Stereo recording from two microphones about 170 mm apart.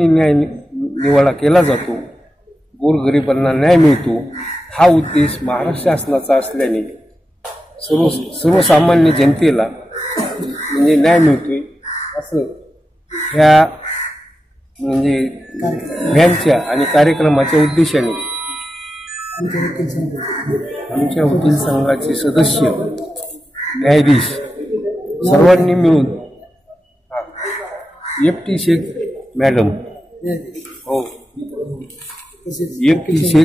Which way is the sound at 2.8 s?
5° left (ahead or behind).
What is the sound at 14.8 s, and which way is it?
A man's voice, 5° left (ahead or behind).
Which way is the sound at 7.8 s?
Centre (ahead or behind).